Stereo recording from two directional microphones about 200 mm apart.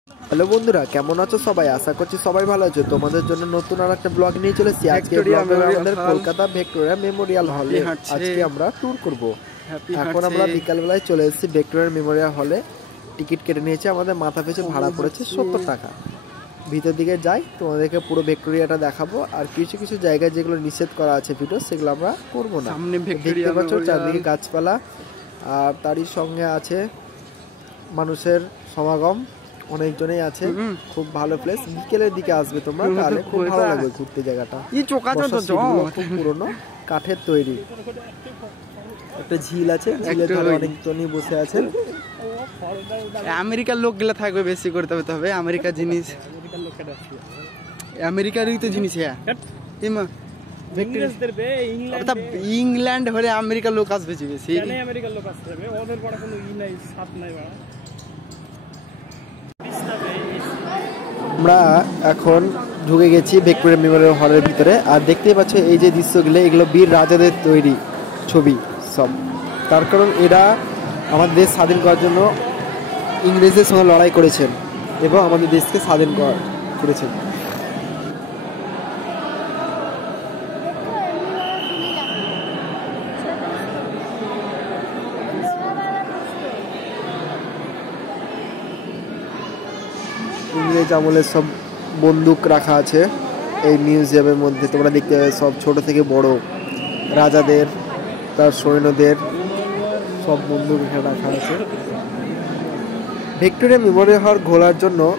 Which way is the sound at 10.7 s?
40° left (ahead or behind).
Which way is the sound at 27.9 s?
40° left (ahead or behind).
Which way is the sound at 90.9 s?
20° left (ahead or behind).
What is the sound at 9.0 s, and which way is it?
Speech, 40° left (ahead or behind).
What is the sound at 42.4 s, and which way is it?
Speech, 40° right (ahead or behind).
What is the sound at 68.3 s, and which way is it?
Speech, 40° left (ahead or behind).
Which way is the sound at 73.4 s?
45° left (ahead or behind).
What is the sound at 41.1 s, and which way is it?
Speech, 35° left (ahead or behind).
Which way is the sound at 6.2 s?
40° left (ahead or behind).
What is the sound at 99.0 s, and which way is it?
Speech, 40° left (ahead or behind).